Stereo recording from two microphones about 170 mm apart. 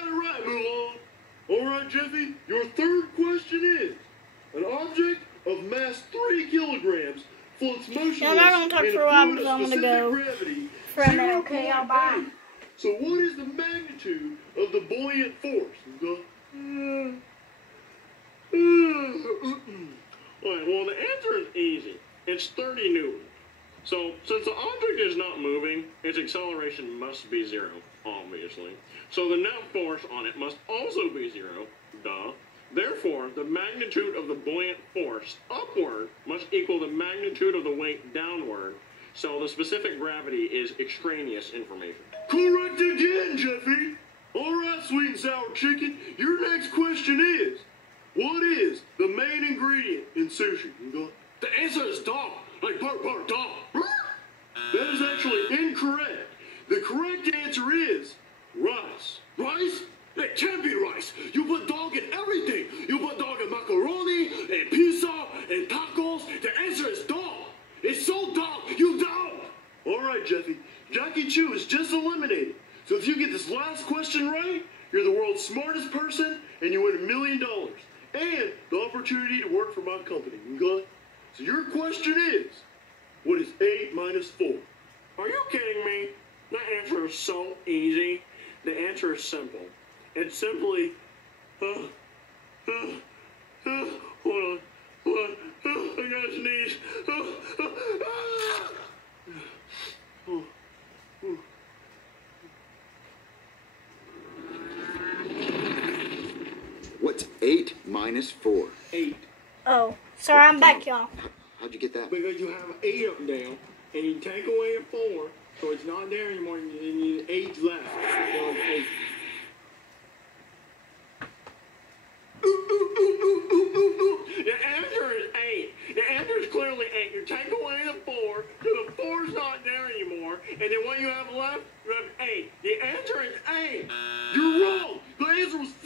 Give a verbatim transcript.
Right, Mulan. All right, Jeffy, your third question is, an object of mass three kilograms floats motionless no, I'm not gonna talk for a while because I'm gonna go gravity for a minute. Okay, I'll buy. So what is the magnitude of the buoyant force? The mm. Alright, well, the answer is easy. It's thirty newtons. So, since the object is not moving, its acceleration must be zero, obviously. So the net force on it must also be zero, duh. Therefore, the magnitude of the buoyant force upward must equal the magnitude of the weight downward. So the specific gravity is extraneous information. Correct again, Jeffy! Alright, sweet and sour chicken, your next question is, what is the main ingredient in sushi? The answer is dog, like bark, bark, dog. That is actually incorrect. The correct answer is rice. Rice? It can't be rice. You put dog in everything. You put dog in macaroni, and pizza, and tacos. The answer is dog. It's so dog, you dog. Alright, Jeffy. Jackie Chu is just eliminated. So if you get this last question right, you're the world's smartest person, and you win a million dollars. And the opportunity to work for my company. Okay? So your question is, what is eight minus four? Are you kidding me? That answer is so easy. The answer is simple. It's simply, uh, uh, uh, hold on, hold on, uh, I gotta sneeze. Uh, uh, uh, oh, oh. What's eight minus four? Eight. Oh, sorry, I'm back, y'all. How'd you get that? Because you have eight up and down, and you take away a four, so it's not there anymore, and you eight left. So eight. Ooh, ooh, ooh, ooh, ooh, ooh, ooh. The answer is eight. The answer is clearly eight. You take away the four, so the four's not there anymore, and then what you have left, you have eight. The answer is eight. You're wrong. The answer was four.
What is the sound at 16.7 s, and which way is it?
Humming, 40° left (ahead or behind).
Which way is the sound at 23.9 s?
30° left (ahead or behind).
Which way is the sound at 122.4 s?
35° left (ahead or behind).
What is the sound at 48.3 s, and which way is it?
A man's voice, 30° left (ahead or behind).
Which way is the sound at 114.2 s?
35° left (ahead or behind).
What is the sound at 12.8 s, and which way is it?
Speech, 30° left (ahead or behind).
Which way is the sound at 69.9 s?
35° left (ahead or behind).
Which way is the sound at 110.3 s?
50° right (ahead or behind).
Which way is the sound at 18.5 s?
35° left (ahead or behind).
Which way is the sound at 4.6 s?
30° left (ahead or behind).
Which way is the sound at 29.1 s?
35° left (ahead or behind).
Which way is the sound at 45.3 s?
30° left (ahead or behind).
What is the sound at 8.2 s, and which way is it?
A child's voice, 45° right (ahead or behind).